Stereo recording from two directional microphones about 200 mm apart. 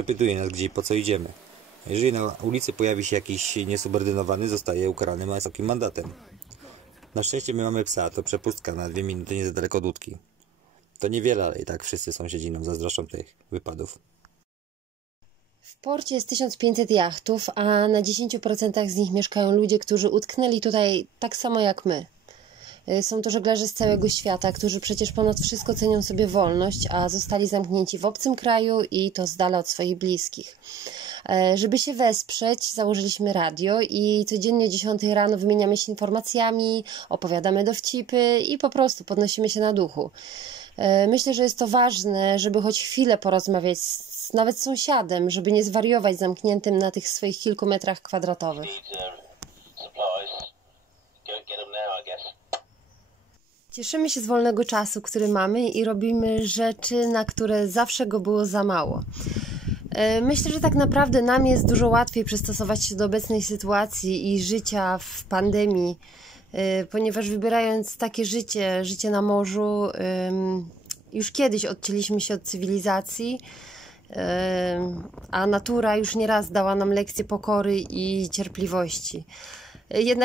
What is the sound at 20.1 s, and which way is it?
Speech, 25° right (ahead or behind).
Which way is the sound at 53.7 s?
5° right (ahead or behind).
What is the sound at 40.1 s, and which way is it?
A woman's voice, 20° right (ahead or behind).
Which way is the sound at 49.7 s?
45° right (ahead or behind).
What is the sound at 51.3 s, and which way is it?
Radio, 15° right (ahead or behind).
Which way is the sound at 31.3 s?
20° right (ahead or behind).